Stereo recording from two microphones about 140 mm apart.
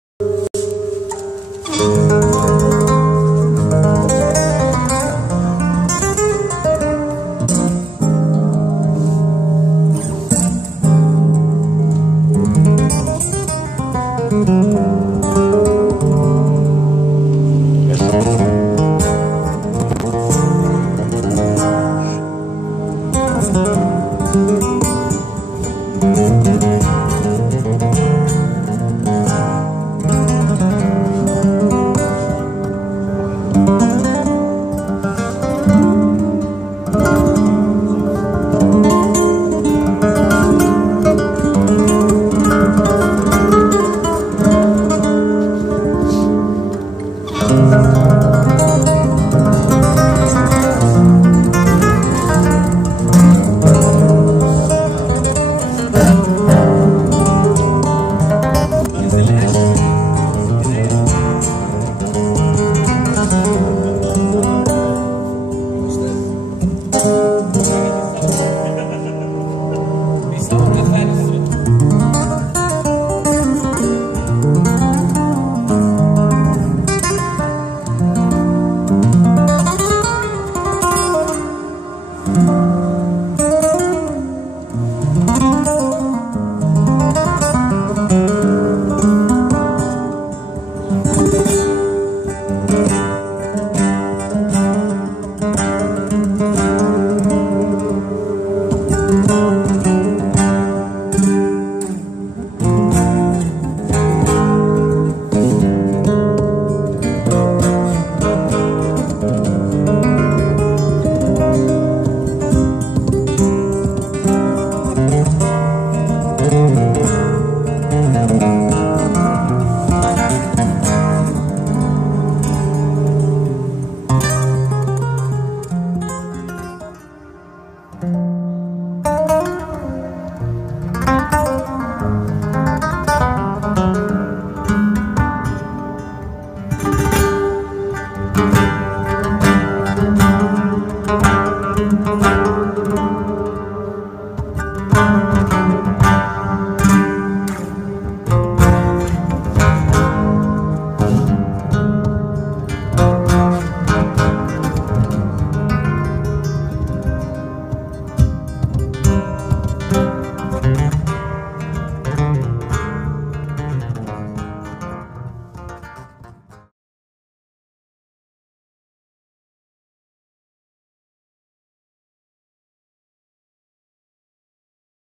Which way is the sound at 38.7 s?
35° right (ahead or behind).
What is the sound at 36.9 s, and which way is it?
Music, centre (ahead or behind).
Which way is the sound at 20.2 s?
55° right (ahead or behind).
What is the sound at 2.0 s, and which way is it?
Music, 25° left (ahead or behind).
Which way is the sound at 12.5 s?
90° right.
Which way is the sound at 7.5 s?
35° right (ahead or behind).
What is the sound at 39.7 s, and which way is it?
Music, centre (ahead or behind).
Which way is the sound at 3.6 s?
20° right (ahead or behind).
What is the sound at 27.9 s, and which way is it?
Music, 70° right (ahead or behind).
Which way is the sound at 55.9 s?
Centre (ahead or behind).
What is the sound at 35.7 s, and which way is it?
Music, centre (ahead or behind).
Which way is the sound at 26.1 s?
65° right (ahead or behind).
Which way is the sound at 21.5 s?
75° right (ahead or behind).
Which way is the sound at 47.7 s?
Centre (ahead or behind).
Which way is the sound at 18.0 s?
60° right (ahead or behind).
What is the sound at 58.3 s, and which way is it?
Music, centre (ahead or behind).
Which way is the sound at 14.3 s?
55° right (ahead or behind).